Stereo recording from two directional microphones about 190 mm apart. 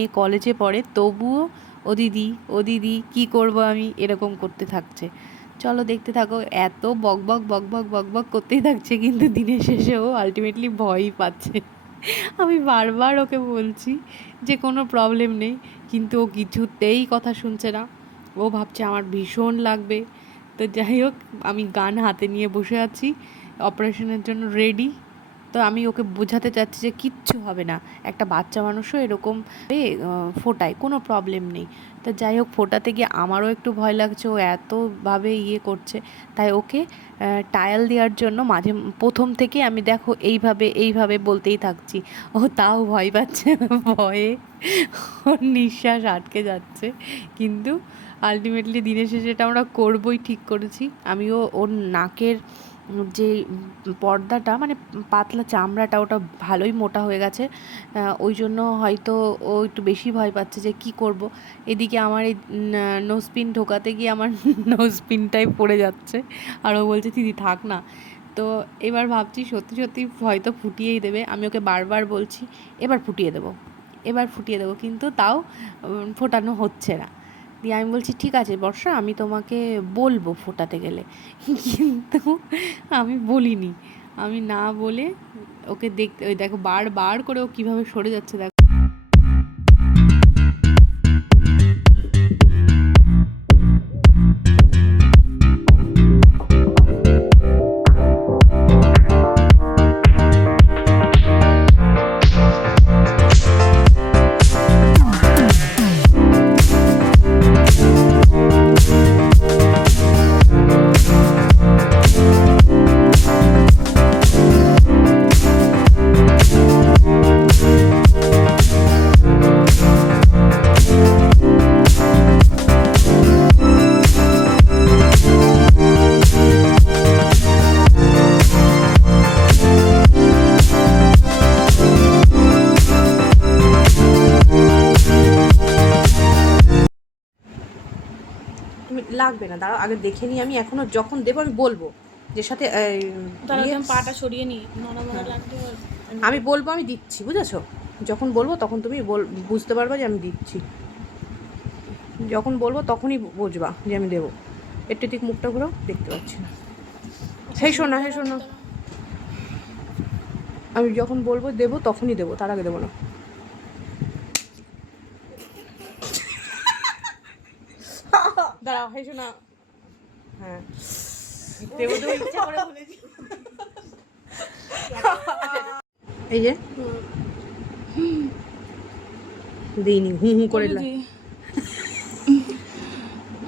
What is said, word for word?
কলেজে পড়ে, তবুও ও দিদি ও দিদি কী করবো আমি এরকম করতে থাকছে। চলো দেখতে থাকো। এত বক বক বক বক বক বক করতেই থাকছে, কিন্তু দিনের শেষে ও আলটিমেটলি ভয়ই পাচ্ছে। আমি বারবার ওকে বলছি যে কোনো প্রবলেম নেই, কিন্তু ও কিছুতেই কথা শুনছে না। ও ভাবছে আমার ভীষণ লাগবে। তো যাই হোক, আমি গান হাতে নিয়ে বসে আছি, অপারেশনের জন্য রেডি। তো আমি ওকে বোঝাতে চাচ্ছি যে কিচ্ছু হবে না, একটা বাচ্চা মানুষও এরকম ফোটায়, কোনো প্রবলেম নেই। তো যাই হোক, ফোটাতে গিয়ে আমারও একটু ভয় লাগছে, ও এতভাবে ইয়ে করছে। তাই ওকে টায়াল দেওয়ার জন্য মাঝে প্রথম থেকে আমি দেখো এইভাবে এইভাবে বলতেই থাকছি, ও তাও ভয় পাচ্ছে, ভয়ে ওর নিঃশ্বাস আটকে যাচ্ছে। কিন্তু আলটিমেটলি দিনের শেষে এটা আমরা করবই ঠিক করেছি। আমিও ওর নাকের যে পর্দাটা মানে পাতলা চামড়াটা ওটা ভালোই মোটা হয়ে গেছে, ওই জন্য হয়তো ও একটু বেশি ভয় পাচ্ছে যে কি করব। এদিকে আমার এই নোজপিন ঢোকাতে গিয়ে আমার নোজপিনটাই পড়ে যাচ্ছে, আর ও বলছে দিদি থাক না। তো এবার ভাবছি সত্যি সত্যি হয়তো ফুটিয়েই দেবে। আমি ওকে বারবার বলছি এবার ফুটিয়ে দেবো এবার ফুটিয়ে দেবো কিন্তু তাও ফোটানো হচ্ছে না। দিয়ে আমি বলছি ঠিক আছে বর্ষা, আমি তোমাকে বলবো ফোটাতে গেলে, কিন্তু আমি বলিনি। আমি না বলে ওকে দেখতে, ওই দেখো বারবার করে ও কীভাবে সরে যাচ্ছে দেখো। লাগবে না, দাঁড়াও আগে দেখে নিই। আমি এখনো যখন দেবো আমি বলবো যে সাথে পাটা সরিয়ে নিই, আমি বলবো আমি দিচ্ছি, বুঝেছো? যখন বলবো তখন তুমি বুঝতে পারবে যে আমি দিচ্ছি। যখন বলবো তখনই বুঝবা যে আমি দেবো। একটু ঠিক মুখটা ঘুরো, দেখতে পাচ্ছি না। সেই শোনো হ্যাঁ শোনো, আমি যখন বলবো দেবো তখনই দেবো, তার আগে দেবো না। দাঁড়াও হেসো না। হ্যাঁ এই যে দিইনি, হু হু করে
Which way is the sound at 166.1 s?
15° right (ahead or behind).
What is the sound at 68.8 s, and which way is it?
Speech, 40° right (ahead or behind).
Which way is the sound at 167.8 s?
15° left (ahead or behind).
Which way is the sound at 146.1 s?
10° left (ahead or behind).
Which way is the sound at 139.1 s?
20° left (ahead or behind).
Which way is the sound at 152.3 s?
10° left (ahead or behind).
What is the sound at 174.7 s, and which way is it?
Chuckle, 10° left (ahead or behind).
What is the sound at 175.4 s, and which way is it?
Snicker, 10° right (ahead or behind).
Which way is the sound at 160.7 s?
5° left (ahead or behind).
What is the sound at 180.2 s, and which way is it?
Speech, 25° left (ahead or behind).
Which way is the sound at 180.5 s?
15° left (ahead or behind).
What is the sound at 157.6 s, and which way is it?
Speech, 10° left (ahead or behind).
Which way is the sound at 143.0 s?
35° right (ahead or behind).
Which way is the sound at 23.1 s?
40° right (ahead or behind).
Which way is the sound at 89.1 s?
Centre (ahead or behind).